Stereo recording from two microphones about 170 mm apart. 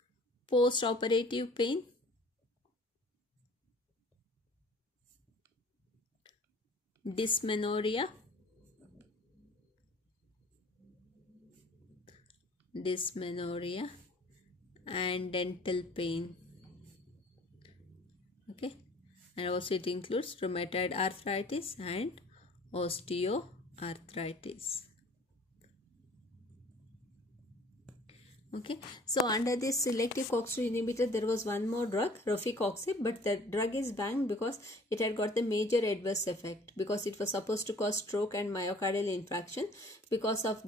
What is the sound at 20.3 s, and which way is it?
Speech, 35° left (ahead or behind).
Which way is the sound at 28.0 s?
30° left (ahead or behind).